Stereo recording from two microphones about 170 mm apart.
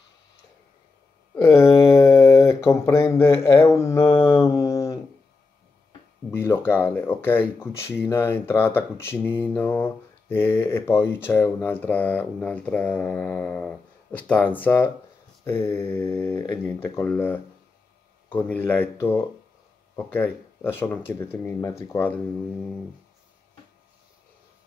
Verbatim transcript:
Eh, comprende, è un um, bilocale, ok? Cucina, entrata, cucinino e, e poi c'è un'altra un'altra stanza e, e niente, col, con il letto, ok? Adesso non chiedetemi i metri quadri.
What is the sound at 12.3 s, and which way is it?
Speech, 10° left (ahead or behind).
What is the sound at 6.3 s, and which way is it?
Speech, 15° left (ahead or behind).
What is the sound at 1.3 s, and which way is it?
Speech, 15° left (ahead or behind).